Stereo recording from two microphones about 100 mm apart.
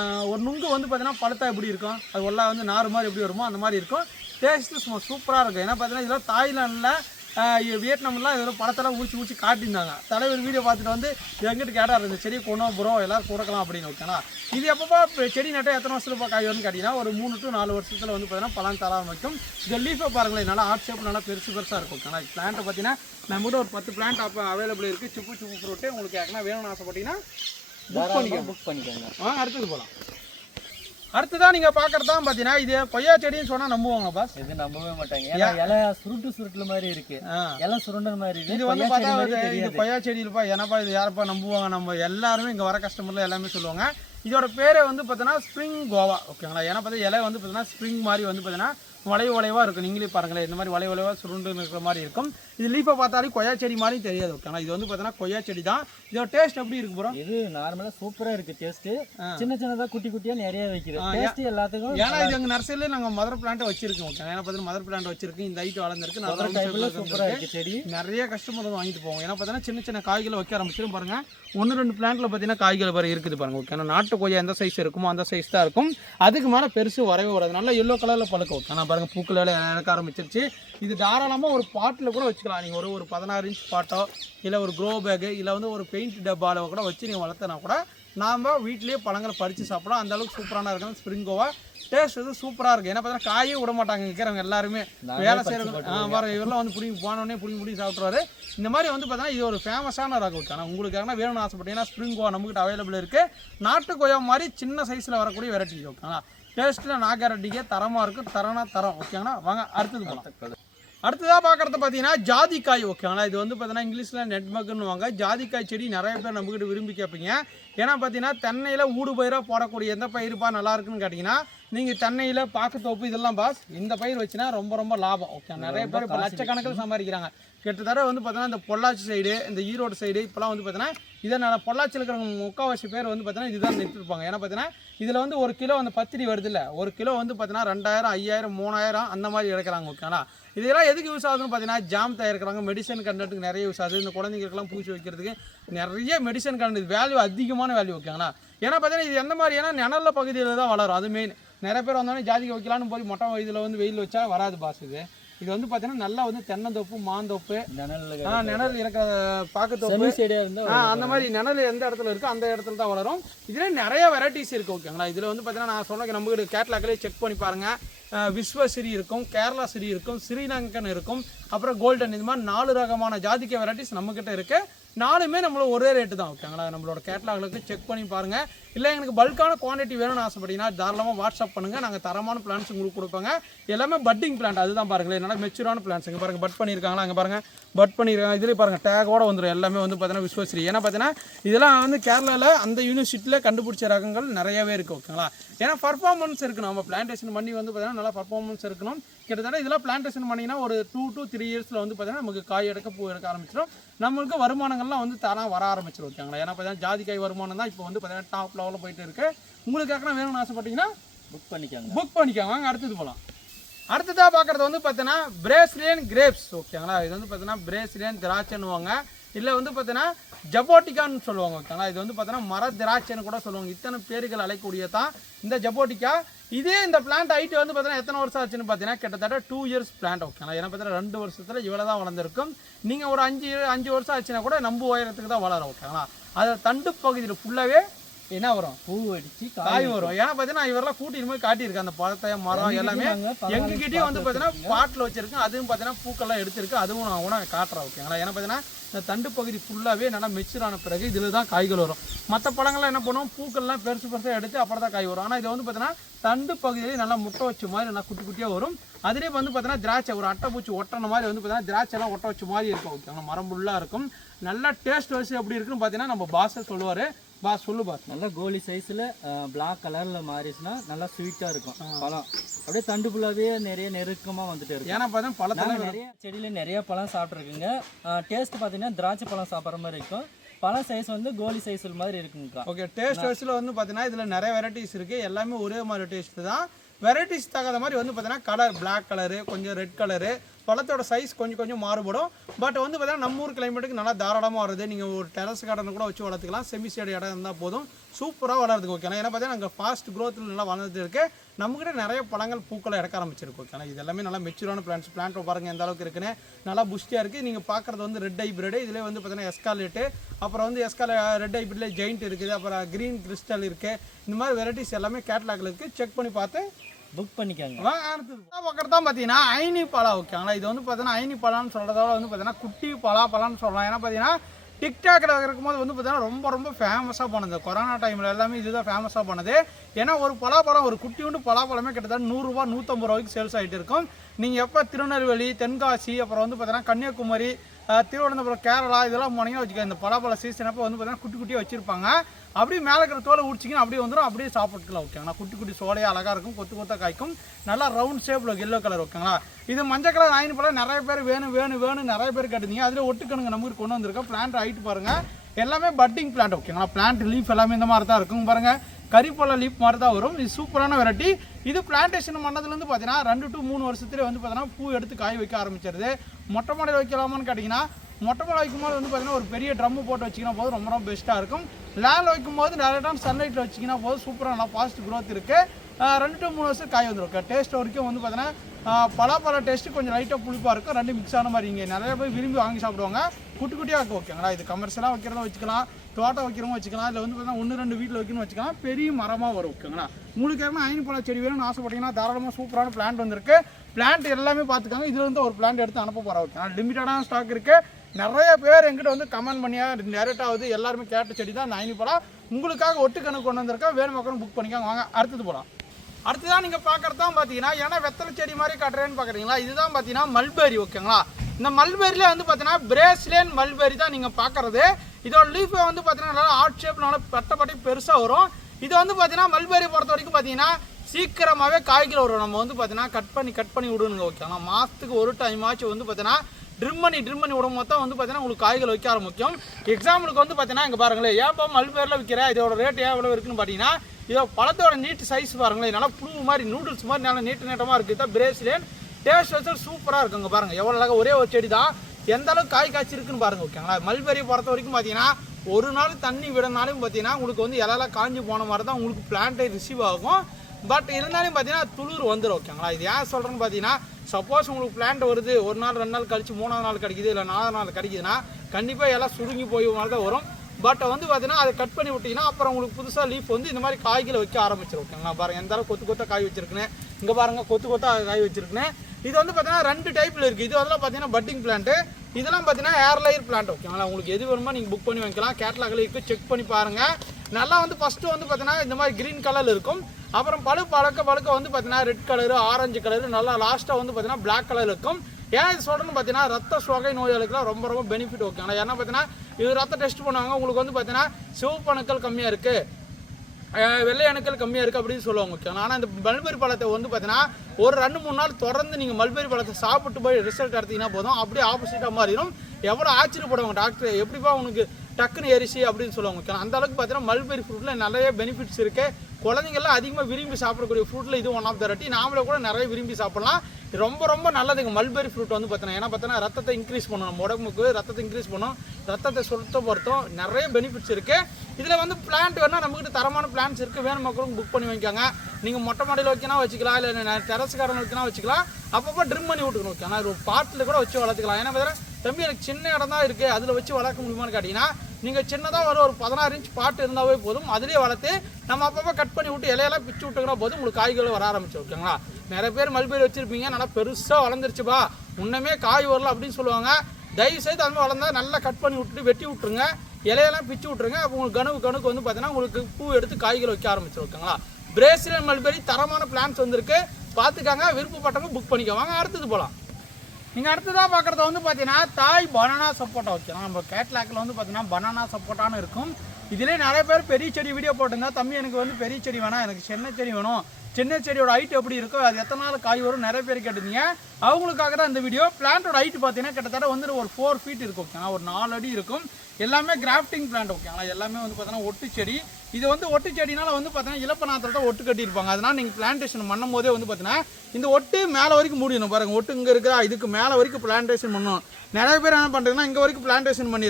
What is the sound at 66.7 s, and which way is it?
Speech, 20° left (ahead or behind).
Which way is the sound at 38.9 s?
Centre (ahead or behind).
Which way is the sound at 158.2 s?
25° right (ahead or behind).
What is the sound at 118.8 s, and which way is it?
A man's voice, 5° right (ahead or behind).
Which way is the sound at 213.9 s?
5° right (ahead or behind).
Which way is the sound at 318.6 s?
10° left (ahead or behind).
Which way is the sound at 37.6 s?
30° left (ahead or behind).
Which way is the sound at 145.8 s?
10° right (ahead or behind).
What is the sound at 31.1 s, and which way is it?
Speech, 10° right (ahead or behind).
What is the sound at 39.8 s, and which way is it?
Speech, 5° right (ahead or behind).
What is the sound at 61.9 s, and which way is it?
Speech, 5° right (ahead or behind).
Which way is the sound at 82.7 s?
Centre (ahead or behind).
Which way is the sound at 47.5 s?
15° right (ahead or behind).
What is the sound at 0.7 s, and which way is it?
Speech, 10° right (ahead or behind).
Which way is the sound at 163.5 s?
20° right (ahead or behind).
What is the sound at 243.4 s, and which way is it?
Speech, 5° right (ahead or behind).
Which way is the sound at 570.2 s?
15° left (ahead or behind).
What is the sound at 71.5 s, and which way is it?
A man's voice, 25° right (ahead or behind).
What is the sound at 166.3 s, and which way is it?
Speech, 10° right (ahead or behind).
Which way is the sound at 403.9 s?
Centre (ahead or behind).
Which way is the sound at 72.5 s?
Centre (ahead or behind).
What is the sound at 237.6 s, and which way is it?
Speech, 5° right (ahead or behind).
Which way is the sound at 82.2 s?
20° right (ahead or behind).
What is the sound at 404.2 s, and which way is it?
Speech, 15° left (ahead or behind).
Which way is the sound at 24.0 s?
20° right (ahead or behind).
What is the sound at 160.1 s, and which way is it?
Speech, 50° left (ahead or behind).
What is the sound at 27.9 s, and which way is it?
Speech, 20° left (ahead or behind).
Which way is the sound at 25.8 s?
Centre (ahead or behind).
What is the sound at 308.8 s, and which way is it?
Speech, 10° right (ahead or behind).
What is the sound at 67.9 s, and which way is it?
Speech, 5° right (ahead or behind).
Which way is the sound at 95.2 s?
5° left (ahead or behind).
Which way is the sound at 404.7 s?
Centre (ahead or behind).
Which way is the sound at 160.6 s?
20° right (ahead or behind).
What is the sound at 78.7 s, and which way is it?
Speech, 45° right (ahead or behind).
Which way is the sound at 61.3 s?
25° left (ahead or behind).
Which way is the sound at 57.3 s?
25° left (ahead or behind).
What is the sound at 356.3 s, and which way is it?
Speech, 10° left (ahead or behind).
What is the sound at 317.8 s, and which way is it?
Speech, 5° right (ahead or behind).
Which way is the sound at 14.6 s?
5° right (ahead or behind).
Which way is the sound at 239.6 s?
Centre (ahead or behind).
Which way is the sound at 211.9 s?
Centre (ahead or behind).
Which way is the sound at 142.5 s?
5° right (ahead or behind).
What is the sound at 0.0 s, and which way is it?
Chicken, 15° right (ahead or behind).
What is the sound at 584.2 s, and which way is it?
Speech, 5° left (ahead or behind).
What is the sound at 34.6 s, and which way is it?
Speech, 30° left (ahead or behind).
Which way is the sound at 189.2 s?
15° right (ahead or behind).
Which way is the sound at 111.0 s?
5° right (ahead or behind).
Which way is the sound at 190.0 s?
10° right (ahead or behind).